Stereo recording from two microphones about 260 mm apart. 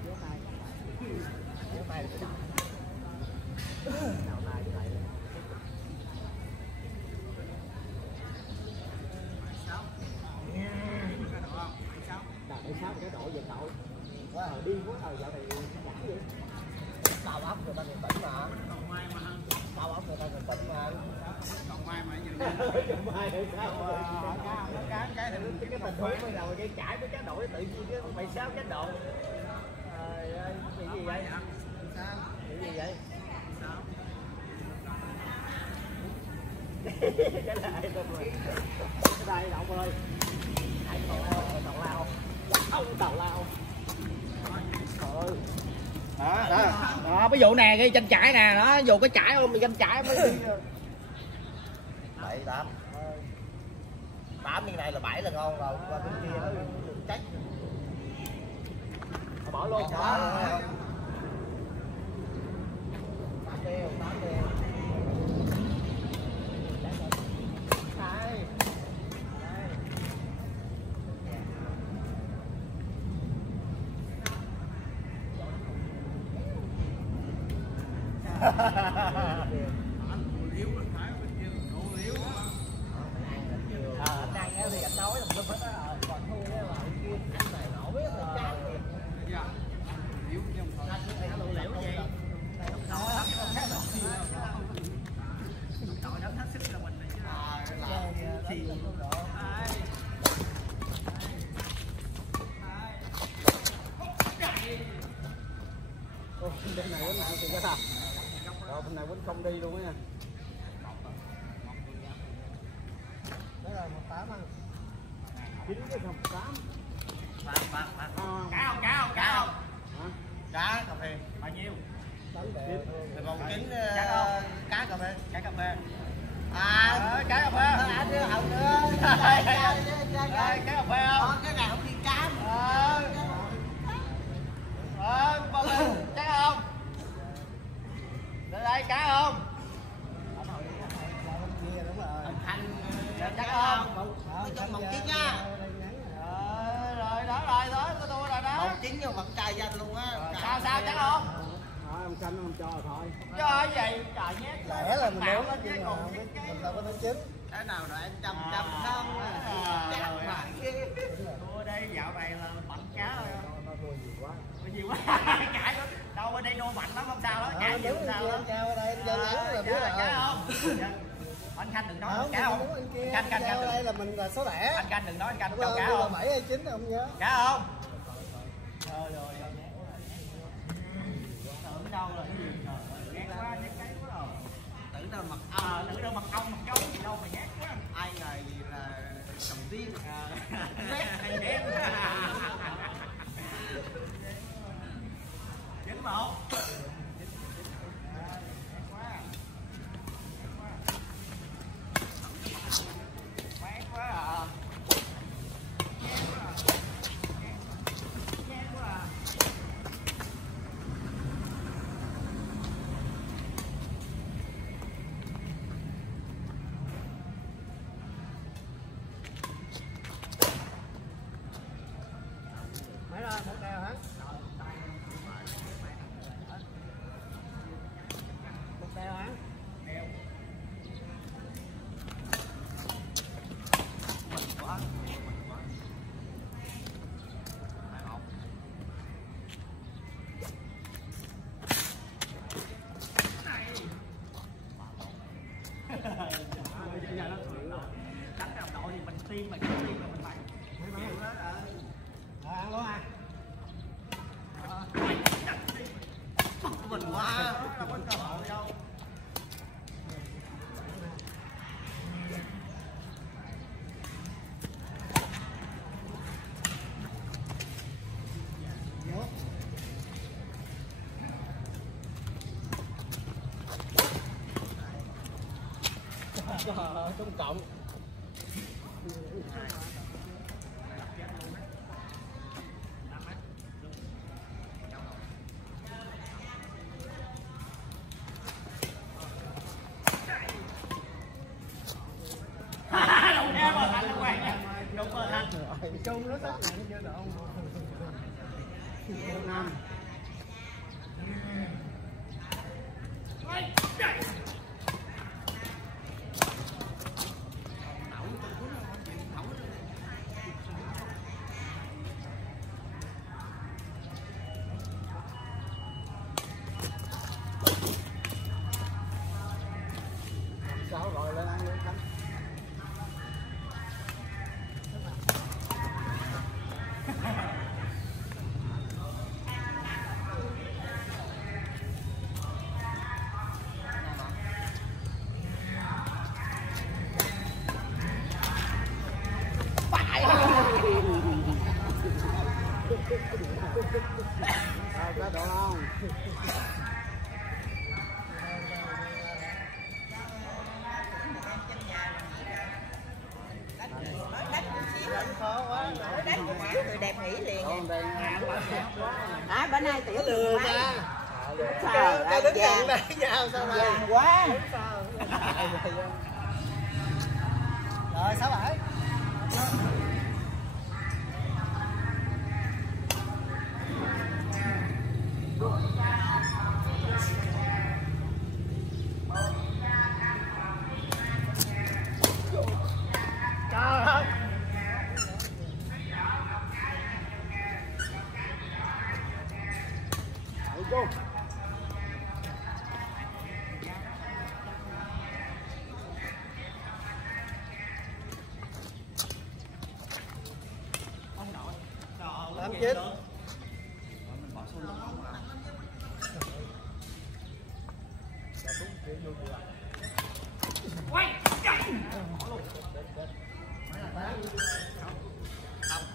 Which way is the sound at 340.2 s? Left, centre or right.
Right.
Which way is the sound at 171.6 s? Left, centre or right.
Centre.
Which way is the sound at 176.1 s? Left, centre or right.
Centre.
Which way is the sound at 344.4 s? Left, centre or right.
Centre.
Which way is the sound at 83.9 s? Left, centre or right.
Centre.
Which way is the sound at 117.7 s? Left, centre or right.
Centre.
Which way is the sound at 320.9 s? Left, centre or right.
Centre.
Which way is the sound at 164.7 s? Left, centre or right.
Centre.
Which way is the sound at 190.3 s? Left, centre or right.
Centre.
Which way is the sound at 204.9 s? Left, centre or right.
Right.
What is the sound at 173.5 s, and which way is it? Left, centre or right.
Speech, centre.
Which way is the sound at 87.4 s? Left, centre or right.
Centre.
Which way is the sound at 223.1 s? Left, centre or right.
Centre.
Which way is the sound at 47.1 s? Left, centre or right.
Right.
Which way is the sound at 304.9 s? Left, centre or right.
Centre.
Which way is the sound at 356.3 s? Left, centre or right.
Centre.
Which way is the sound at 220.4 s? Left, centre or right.
Centre.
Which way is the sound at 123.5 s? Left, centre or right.
Centre.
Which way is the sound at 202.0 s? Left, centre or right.
Centre.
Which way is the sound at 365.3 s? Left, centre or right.
Centre.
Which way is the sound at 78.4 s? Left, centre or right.
Centre.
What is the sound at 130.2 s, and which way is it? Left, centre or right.
Vehicle, centre.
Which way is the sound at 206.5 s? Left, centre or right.
Centre.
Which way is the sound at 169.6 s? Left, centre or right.
Centre.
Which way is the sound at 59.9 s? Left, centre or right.
Centre.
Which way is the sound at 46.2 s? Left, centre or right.
Right.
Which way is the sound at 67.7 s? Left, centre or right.
Centre.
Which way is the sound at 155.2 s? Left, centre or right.
Centre.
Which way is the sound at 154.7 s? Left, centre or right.
Centre.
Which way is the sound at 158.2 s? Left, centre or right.
Centre.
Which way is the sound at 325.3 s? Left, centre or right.
Centre.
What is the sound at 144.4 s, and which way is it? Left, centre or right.
Speech, centre.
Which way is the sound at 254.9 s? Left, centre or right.
Centre.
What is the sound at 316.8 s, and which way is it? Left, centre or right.
Music, centre.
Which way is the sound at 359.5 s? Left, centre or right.
Centre.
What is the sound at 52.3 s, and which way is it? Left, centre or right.
Speech, centre.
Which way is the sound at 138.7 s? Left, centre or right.
Centre.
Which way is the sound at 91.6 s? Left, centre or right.
Centre.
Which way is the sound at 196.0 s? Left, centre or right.
Centre.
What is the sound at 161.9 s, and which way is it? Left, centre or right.
Speech, centre.